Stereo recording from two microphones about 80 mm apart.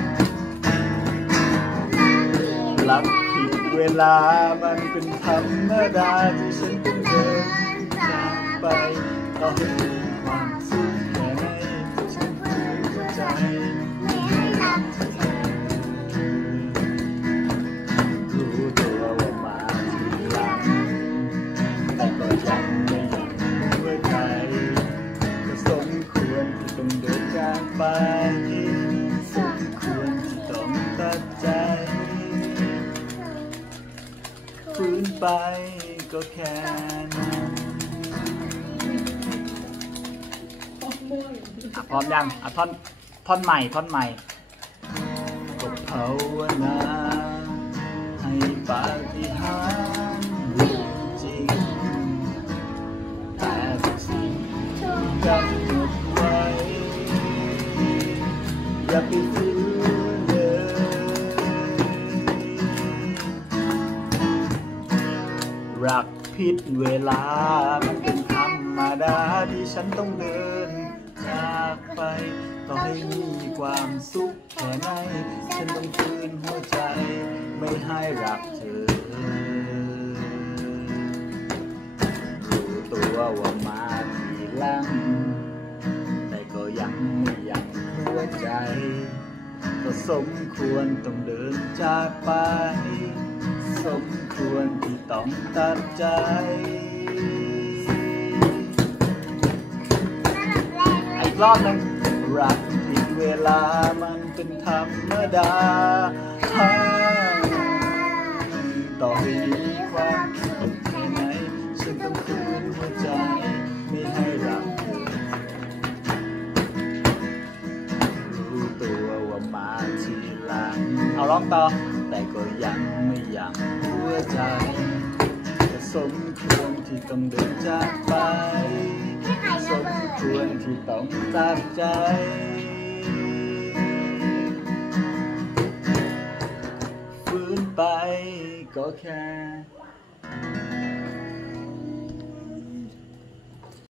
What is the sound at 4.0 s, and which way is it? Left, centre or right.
Music, centre.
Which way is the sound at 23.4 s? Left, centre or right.
Left.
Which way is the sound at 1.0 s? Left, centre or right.
Left.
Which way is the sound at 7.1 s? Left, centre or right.
Left.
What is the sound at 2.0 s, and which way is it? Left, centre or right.
Music, left.